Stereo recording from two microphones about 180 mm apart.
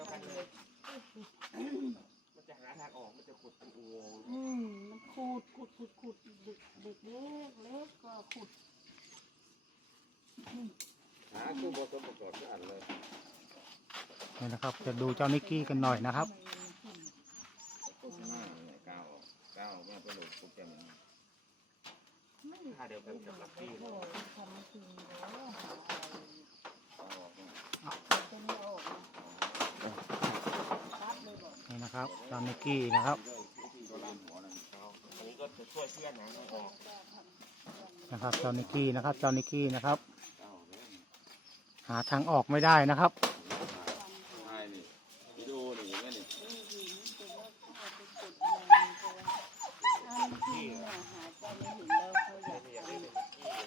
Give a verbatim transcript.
มันจะหาทางออกมันจะขุดเป็นอุโมงค์อืมมันขุดขุดขุดขุดเด็กเด็กเล็กเล็กก็ขุดหาคือบทสมประกอบทุกอันเลยนี่นะครับจะดูเจ้านิกกี้กันหน่อยนะครับก้าวก้าวเนี่ยเป็นหลุดโปรแกรมไม่ถ้าเดียวกันกับลักกี้ทำมาจริงนี่นะครับเจ้านิกกี้นะครับอันนี้ก็จะช่วยเพื่อนนะนะครับเจ้านิกกี้นะครับเจ้านิกกี้นะครับหาทางออกไม่ได้นะครับ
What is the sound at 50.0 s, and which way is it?
Dog, 10° left (ahead or behind).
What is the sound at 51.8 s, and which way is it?
Dog, 10° right (ahead or behind).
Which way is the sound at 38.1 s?
20° right (ahead or behind).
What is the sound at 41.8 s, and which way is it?
Speech, centre (ahead or behind).